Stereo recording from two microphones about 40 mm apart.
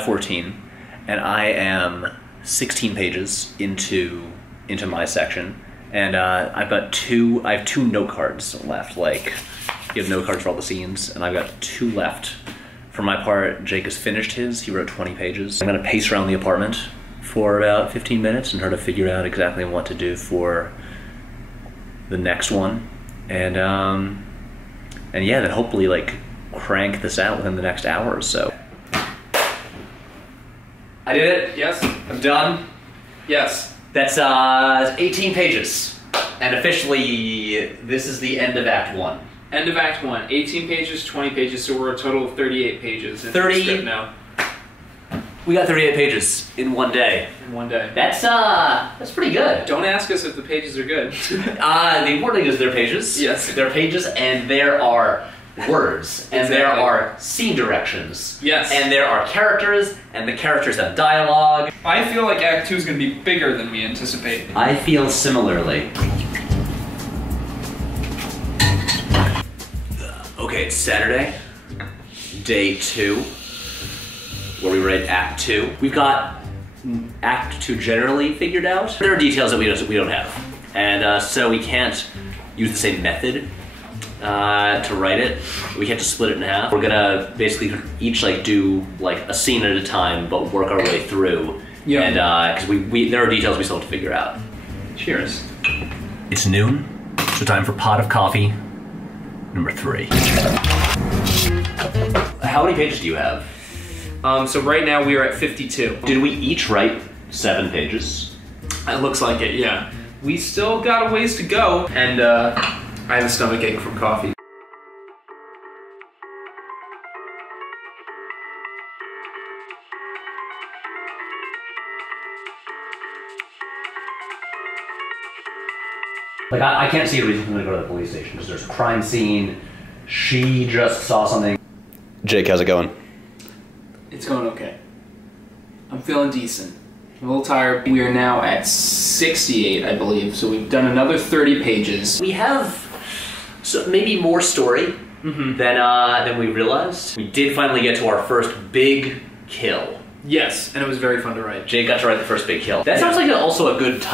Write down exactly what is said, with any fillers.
fourteen, and I am sixteen pages into into my section, and uh, I've got two. I have two note cards left. Like, you have note cards for all the scenes, and I've got two left. For my part, Jake has finished his. He wrote twenty pages. I'm gonna pace around the apartment for about fifteen minutes and try to figure out exactly what to do for the next one, and um, and yeah, then hopefully like crank this out within the next hour or so. I did it. Yes. I'm done. Yes. That's uh, eighteen pages, and officially this is the end of Act One. End of Act One. eighteen pages, twenty pages, so we're a total of thirty-eight pages in thirty the script now. We got thirty-eight pages in one day. In one day. That's uh, that's pretty good. Don't ask us if the pages are good. uh, the important thing is they're pages. Yes. They're pages, and there are words, and exactly. There are scene directions. Yes. And there are characters, and the characters have dialogue. I feel like Act Two is going to be bigger than we anticipate. I feel similarly. Okay, it's Saturday, day two, where we read Act Two. We've got Act Two generally figured out. There are details that we don't, we don't have, and uh, so we can't use the same method uh, to write it. We can't just split it in half. We're gonna basically each like do like a scene at a time, but work our way through. Yeah. And because uh, we, we there are details we still have to figure out. Cheers. It's noon, so time for pot of coffee. Number three. How many pages do you have? Um, so right now we are at fifty-two. Did we each write seven pages? It looks like it, yeah. We still got a ways to go, and uh, I have a stomach ache from coffee. Like, I, I can't see a reason for them to go to the police station, because there's a crime scene, she just saw something. Jake, how's it going? It's going okay. I'm feeling decent. I'm a little tired. We are now at sixty-eight, I believe, so we've done another thirty pages. We have so maybe more story mm-hmm. than, uh, than we realized. We did finally get to our first big kill. Yes, and it was very fun to write. Jake got to write the first big kill. That yeah. sounds like also a good time.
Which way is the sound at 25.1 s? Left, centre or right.
Centre.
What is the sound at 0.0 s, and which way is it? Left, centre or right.
Speech, centre.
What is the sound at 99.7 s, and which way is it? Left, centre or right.
Speech, centre.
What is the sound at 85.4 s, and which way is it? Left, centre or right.
Speech, centre.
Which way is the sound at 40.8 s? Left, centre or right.
Centre.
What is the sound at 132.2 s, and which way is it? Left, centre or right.
Speech, centre.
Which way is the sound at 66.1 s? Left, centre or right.
Centre.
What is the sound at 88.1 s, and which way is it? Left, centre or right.
Speech, centre.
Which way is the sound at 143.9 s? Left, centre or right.
Centre.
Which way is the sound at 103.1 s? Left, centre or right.
Centre.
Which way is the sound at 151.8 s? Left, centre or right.
Centre.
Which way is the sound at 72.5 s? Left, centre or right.
Centre.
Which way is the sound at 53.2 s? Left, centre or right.
Centre.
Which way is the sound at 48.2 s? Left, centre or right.
Right.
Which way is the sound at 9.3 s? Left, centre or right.
Centre.